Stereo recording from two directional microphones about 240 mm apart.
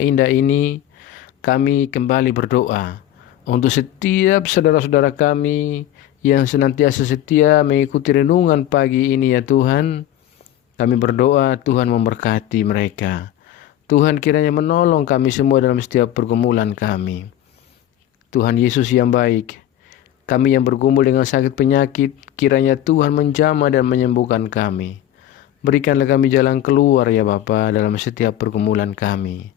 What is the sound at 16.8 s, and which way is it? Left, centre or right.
Speech, left.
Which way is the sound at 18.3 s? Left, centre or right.
Left.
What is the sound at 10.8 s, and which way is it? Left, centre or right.
Speech, left.